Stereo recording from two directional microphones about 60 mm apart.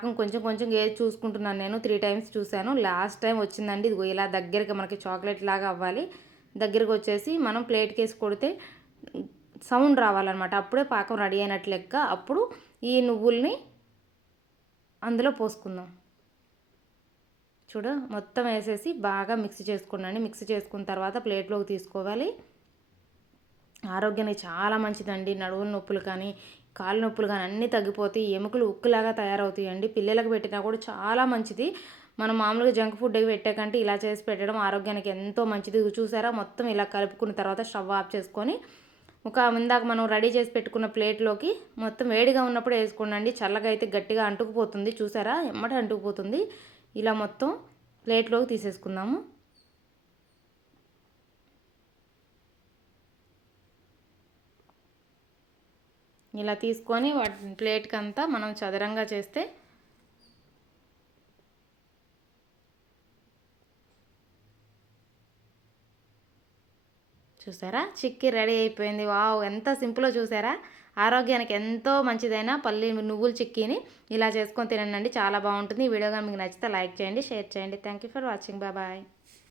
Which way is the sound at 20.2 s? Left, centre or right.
Right.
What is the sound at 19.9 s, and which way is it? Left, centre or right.
Speech, right.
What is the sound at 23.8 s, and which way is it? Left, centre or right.
Speech, right.